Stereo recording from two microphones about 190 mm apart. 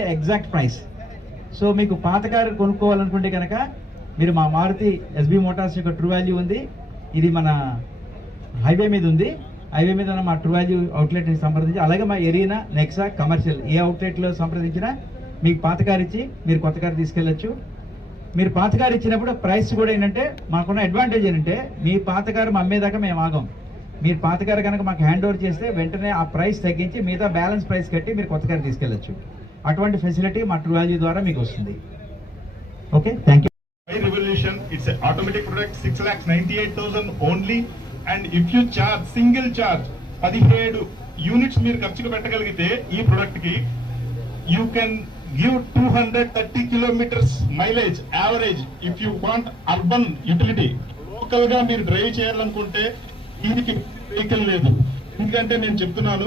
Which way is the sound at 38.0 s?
10° right (ahead or behind).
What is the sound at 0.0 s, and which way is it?
A man's voice, 20° right (ahead or behind).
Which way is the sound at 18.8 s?
20° right (ahead or behind).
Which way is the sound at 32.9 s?
20° right (ahead or behind).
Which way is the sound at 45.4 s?
15° right (ahead or behind).